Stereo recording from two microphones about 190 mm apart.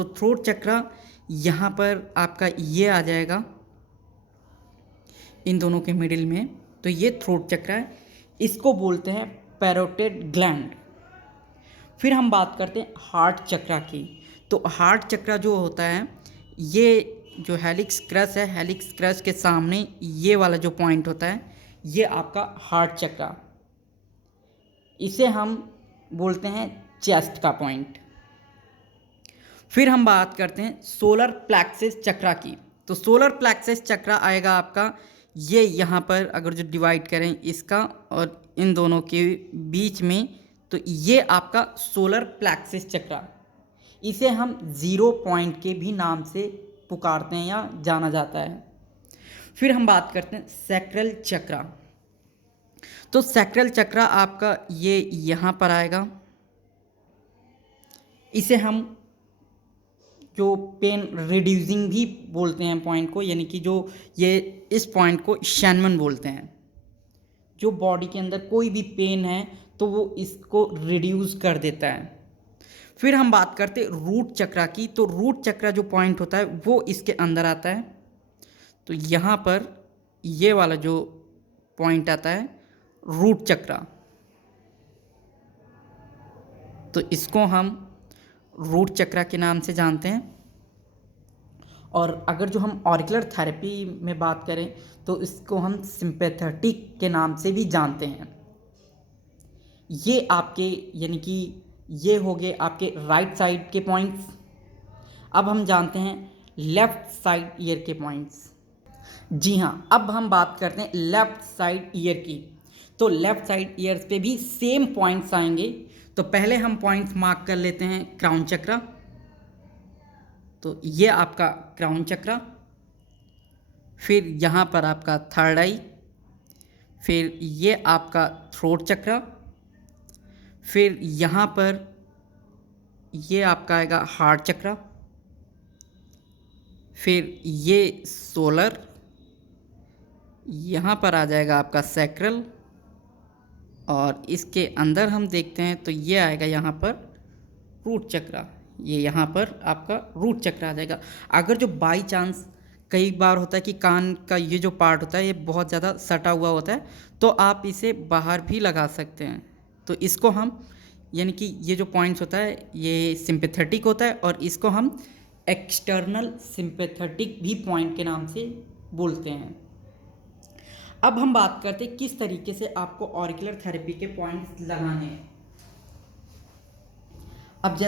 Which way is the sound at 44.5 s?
20° right (ahead or behind).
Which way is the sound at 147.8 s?
45° right (ahead or behind).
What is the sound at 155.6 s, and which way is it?
A man's voice, 60° right (ahead or behind).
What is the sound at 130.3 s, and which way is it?
Speech, 70° right (ahead or behind).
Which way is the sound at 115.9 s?
50° right (ahead or behind).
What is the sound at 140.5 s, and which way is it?
A woman's voice, 60° right (ahead or behind).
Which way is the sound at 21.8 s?
45° right (ahead or behind).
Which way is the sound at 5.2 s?
55° right (ahead or behind).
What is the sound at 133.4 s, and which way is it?
Speech, 70° right (ahead or behind).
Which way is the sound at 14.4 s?
60° right (ahead or behind).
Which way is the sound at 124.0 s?
70° right (ahead or behind).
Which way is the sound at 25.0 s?
20° right (ahead or behind).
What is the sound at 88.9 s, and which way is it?
A woman's voice, 60° right (ahead or behind).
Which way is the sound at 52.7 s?
65° right (ahead or behind).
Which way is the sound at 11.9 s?
40° right (ahead or behind).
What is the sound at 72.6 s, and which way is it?
Speech, 55° right (ahead or behind).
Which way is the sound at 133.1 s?
70° right (ahead or behind).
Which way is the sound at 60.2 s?
20° right (ahead or behind).